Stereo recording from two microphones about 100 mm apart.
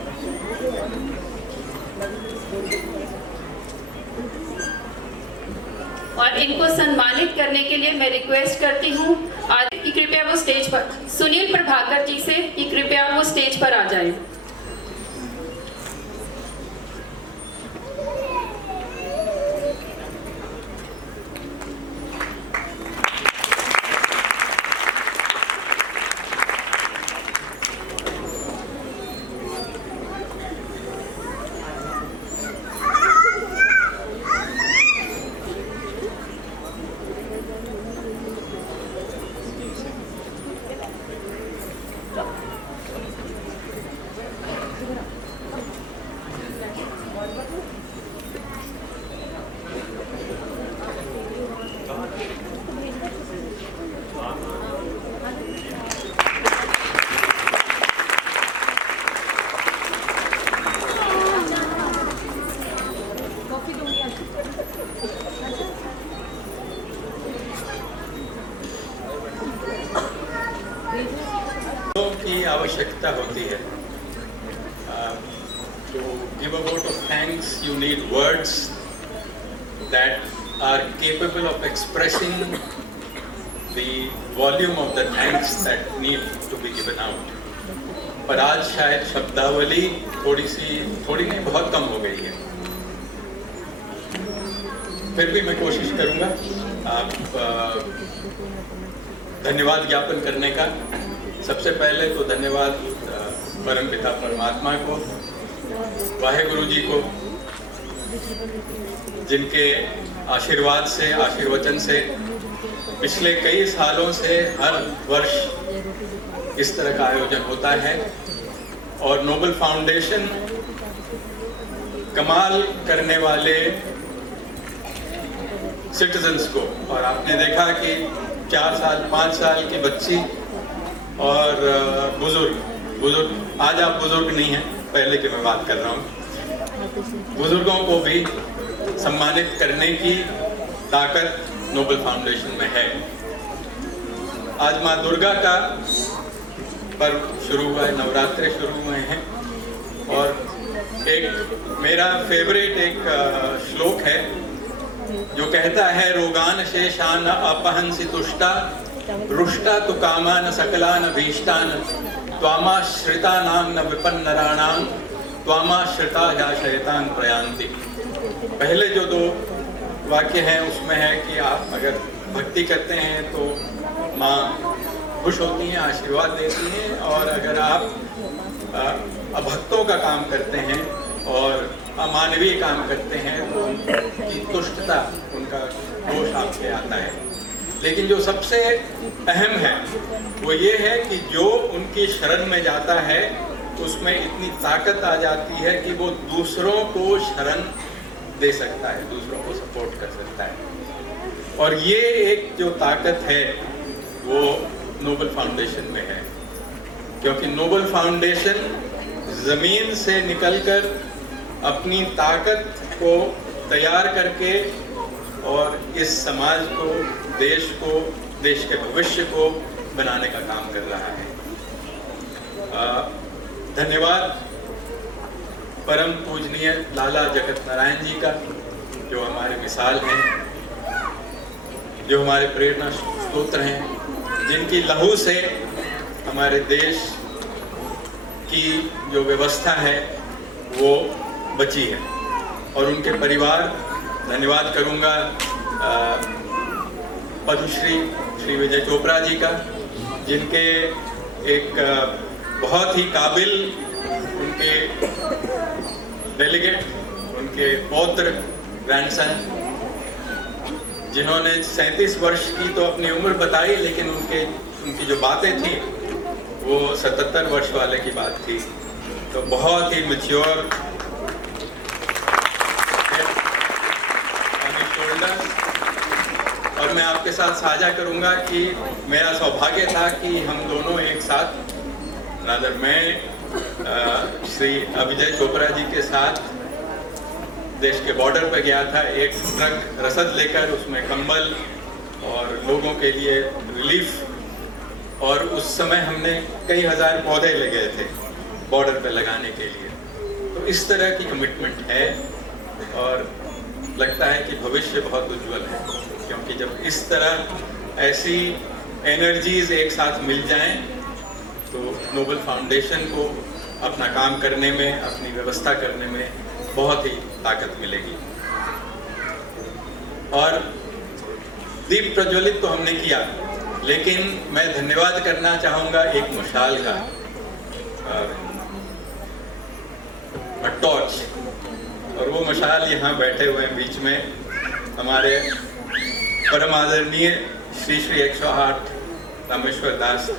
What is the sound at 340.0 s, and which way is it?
A man's voice, 35° left (ahead or behind).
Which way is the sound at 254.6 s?
35° left (ahead or behind).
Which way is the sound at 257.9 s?
35° left (ahead or behind).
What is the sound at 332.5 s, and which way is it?
A man's voice, 35° left (ahead or behind).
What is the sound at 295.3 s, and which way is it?
A man's voice, 30° left (ahead or behind).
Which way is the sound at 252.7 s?
35° left (ahead or behind).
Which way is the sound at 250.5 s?
30° left (ahead or behind).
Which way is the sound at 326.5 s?
35° left (ahead or behind).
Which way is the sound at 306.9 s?
35° left (ahead or behind).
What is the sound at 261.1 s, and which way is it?
A man's voice, 35° left (ahead or behind).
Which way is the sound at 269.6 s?
35° left (ahead or behind).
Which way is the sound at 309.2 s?
35° left (ahead or behind).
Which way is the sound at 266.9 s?
35° left (ahead or behind).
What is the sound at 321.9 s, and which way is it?
A man's voice, 30° left (ahead or behind).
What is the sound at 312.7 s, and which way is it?
A man's voice, 30° left (ahead or behind).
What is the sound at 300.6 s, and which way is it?
A man's voice, 30° left (ahead or behind).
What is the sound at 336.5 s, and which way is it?
A man's voice, 30° left (ahead or behind).